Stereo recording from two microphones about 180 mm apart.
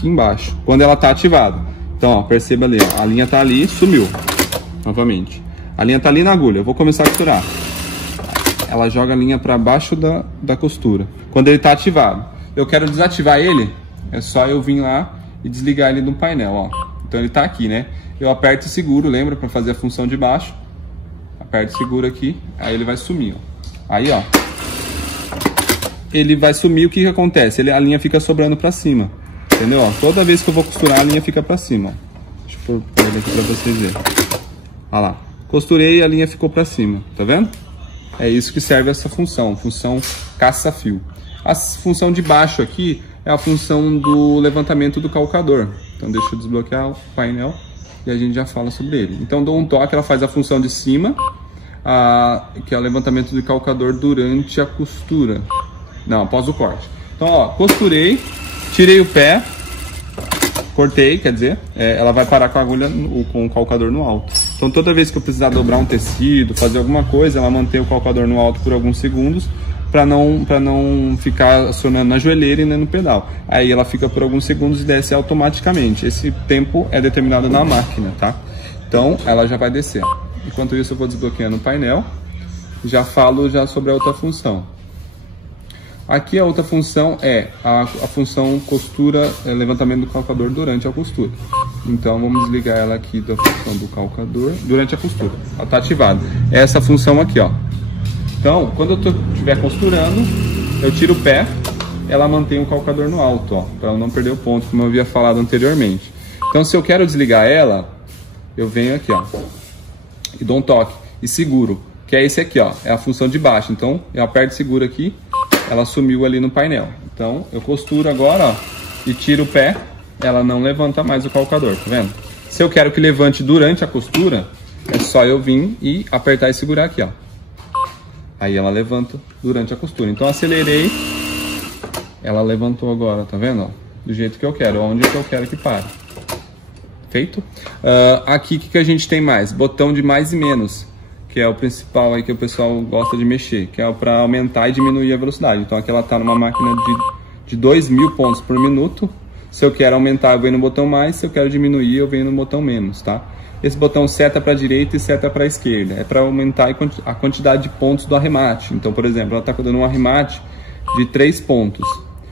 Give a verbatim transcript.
aqui embaixo, quando ela tá ativada. Então, ó, perceba ali, ó, a linha tá ali, sumiu, novamente. A linha tá ali na agulha, eu vou começar a costurar. Ela joga a linha para baixo da, da costura, quando ele tá ativado. Eu quero desativar ele, é só eu vir lá e desligar ele do painel, ó. Então ele tá aqui, né? Eu aperto e seguro, lembra, para fazer a função de baixo. Aperto e seguro aqui, aí ele vai sumir, ó. Aí, ó, ele vai sumir, o que que acontece? Ele, a linha fica sobrando para cima. Entendeu? Ó, toda vez que eu vou costurar, a linha fica pra cima. Ó. Deixa eu pôr ele aqui pra vocês verem. Olha lá. Costurei e a linha ficou pra cima. Tá vendo? É isso que serve essa função. Função caça-fio. A função de baixo aqui é a função do levantamento do calcador. Então deixa eu desbloquear o painel e a gente já fala sobre ele. Então dou um toque, ela faz a função de cima, a, que é o levantamento do calcador durante a costura. Não, após o corte. Então, ó, costurei. Tirei o pé, cortei, quer dizer, é, ela vai parar com a agulha, no, com o calcador no alto. Então toda vez que eu precisar dobrar um tecido, fazer alguma coisa, ela mantém o calcador no alto por alguns segundos, para não, para não ficar acionando na joelheira e nem no pedal. Aí ela fica por alguns segundos e desce automaticamente. Esse tempo é determinado na máquina, tá? Então ela já vai descer. Enquanto isso eu vou desbloqueando o painel, já falo já sobre a outra função. Aqui a outra função é a, a função costura, é, levantamento do calcador durante a costura. Então vamos desligar ela aqui da função do calcador durante a costura. Ela está ativada. Essa função aqui, ó. Então, quando eu estiver costurando, eu tiro o pé, ela mantém o calcador no alto, ó, para eu não perder o ponto, como eu havia falado anteriormente. Então, se eu quero desligar ela, eu venho aqui, ó, e dou um toque e seguro, que é esse aqui, ó, é a função de baixo. Então, eu aperto e seguro aqui. Ela sumiu ali no painel. Então eu costuro agora, ó, e tiro o pé, ela não levanta mais o calcador, tá vendo? Se eu quero que levante durante a costura, é só eu vir e apertar e segurar aqui, ó. Aí ela levanta durante a costura. Então acelerei, ela levantou agora, tá vendo? Ó, do jeito que eu quero, onde que eu quero que pare. Feito? Uh, aqui o que, que a gente tem mais? Botão de mais e menos, que é o principal aí que o pessoal gosta de mexer, que é para aumentar e diminuir a velocidade. Então aqui ela está numa máquina de, de dois mil pontos por minuto. Se eu quero aumentar, eu venho no botão mais. Se eu quero diminuir, eu venho no botão menos, tá? Esse botão seta para a direita e seta para a esquerda. É para aumentar a quantidade de pontos do arremate. Então, por exemplo, ela está dando um arremate de três pontos.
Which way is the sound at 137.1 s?
60° left (ahead or behind).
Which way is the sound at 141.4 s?
75° left (ahead or behind).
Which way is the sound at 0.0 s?
60° left (ahead or behind).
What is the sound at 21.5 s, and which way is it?
A man's voice, 60° left (ahead or behind).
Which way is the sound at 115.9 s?
70° left (ahead or behind).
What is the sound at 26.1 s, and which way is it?
A man's voice, 55° left (ahead or behind).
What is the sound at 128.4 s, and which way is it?
Speech, 70° left (ahead or behind).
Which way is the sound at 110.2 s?
70° left (ahead or behind).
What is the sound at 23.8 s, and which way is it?
A man's voice, 60° left (ahead or behind).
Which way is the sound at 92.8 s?
65° left (ahead or behind).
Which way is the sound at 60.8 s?
65° left (ahead or behind).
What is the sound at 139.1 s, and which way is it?
Speech, 60° left (ahead or behind).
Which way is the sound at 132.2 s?
60° left (ahead or behind).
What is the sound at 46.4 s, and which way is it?
A man's voice, 70° left (ahead or behind).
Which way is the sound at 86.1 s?
70° left (ahead or behind).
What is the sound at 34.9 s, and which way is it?
A man's voice, 60° left (ahead or behind).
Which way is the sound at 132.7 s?
45° left (ahead or behind).